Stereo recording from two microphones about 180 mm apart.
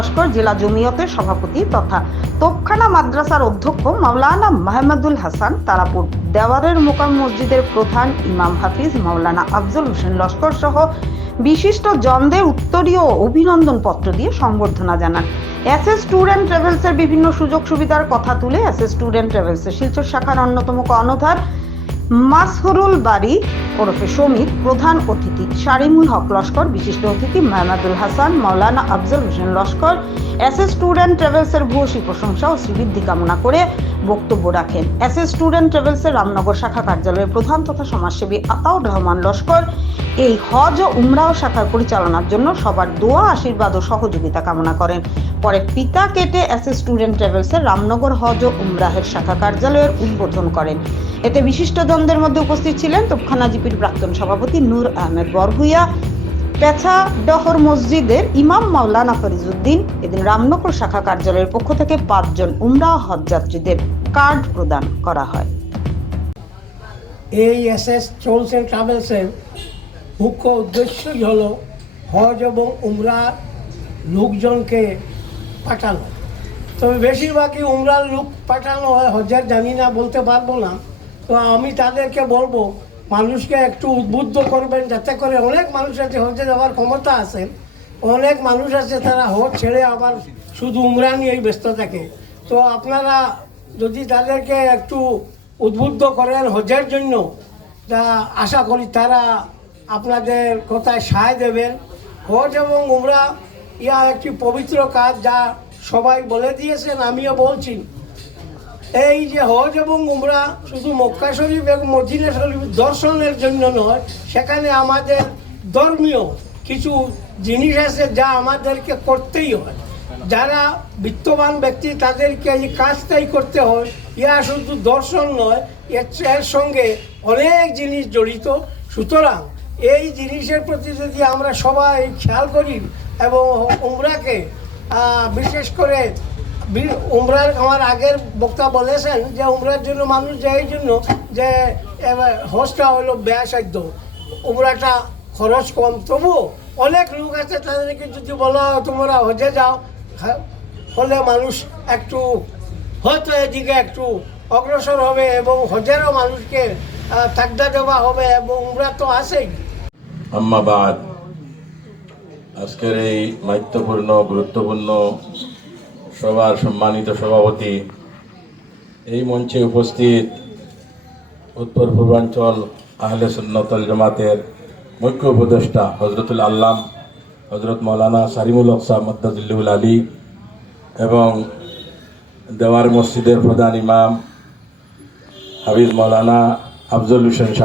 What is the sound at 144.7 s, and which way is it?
A man's voice, 15° left (ahead or behind).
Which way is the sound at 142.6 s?
15° left (ahead or behind).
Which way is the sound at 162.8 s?
35° right (ahead or behind).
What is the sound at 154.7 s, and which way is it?
A man's voice, 10° left (ahead or behind).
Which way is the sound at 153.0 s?
10° left (ahead or behind).